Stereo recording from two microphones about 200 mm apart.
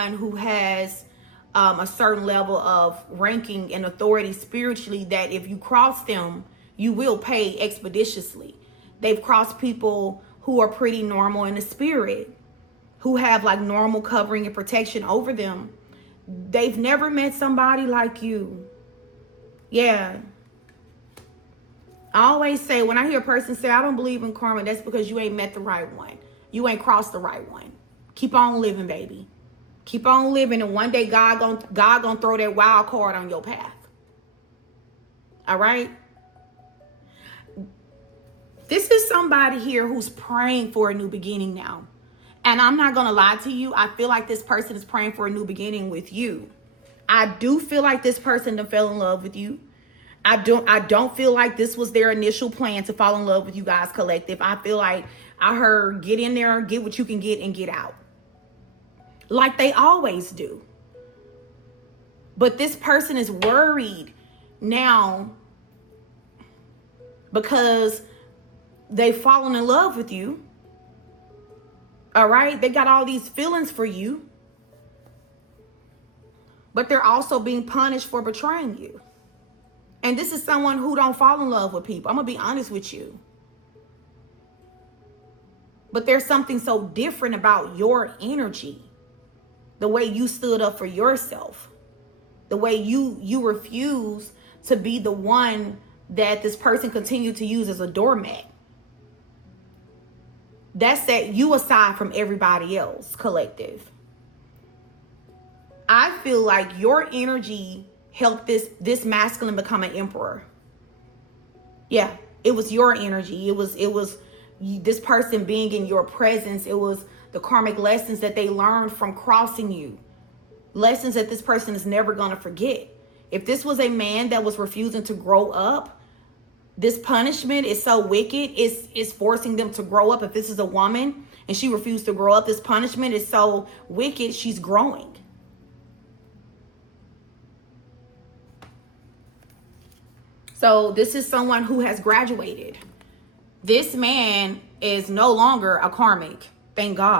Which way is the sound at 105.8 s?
35° right (ahead or behind).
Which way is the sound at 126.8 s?
35° right (ahead or behind).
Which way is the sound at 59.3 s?
35° right (ahead or behind).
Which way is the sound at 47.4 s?
40° right (ahead or behind).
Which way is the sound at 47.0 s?
40° right (ahead or behind).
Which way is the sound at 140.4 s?
40° right (ahead or behind).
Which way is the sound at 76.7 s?
35° right (ahead or behind).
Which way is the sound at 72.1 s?
35° right (ahead or behind).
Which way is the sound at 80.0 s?
35° right (ahead or behind).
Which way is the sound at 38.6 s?
35° right (ahead or behind).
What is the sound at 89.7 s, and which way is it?
A woman's voice, 35° right (ahead or behind).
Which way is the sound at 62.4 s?
35° right (ahead or behind).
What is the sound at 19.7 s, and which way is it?
Speech, 35° right (ahead or behind).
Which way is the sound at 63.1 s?
35° right (ahead or behind).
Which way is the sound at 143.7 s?
30° right (ahead or behind).